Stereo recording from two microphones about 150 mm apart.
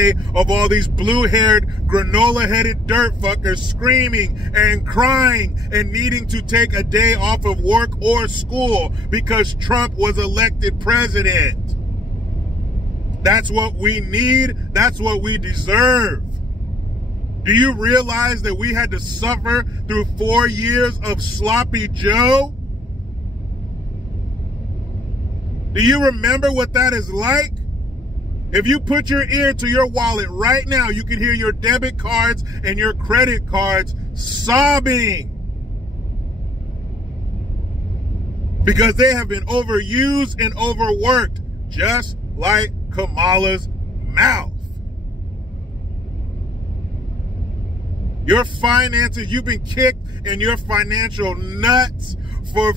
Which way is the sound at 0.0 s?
30° right (ahead or behind).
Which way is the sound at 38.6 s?
25° right (ahead or behind).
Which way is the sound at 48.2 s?
30° right (ahead or behind).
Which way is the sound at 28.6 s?
30° right (ahead or behind).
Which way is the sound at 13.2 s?
25° right (ahead or behind).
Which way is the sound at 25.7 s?
30° right (ahead or behind).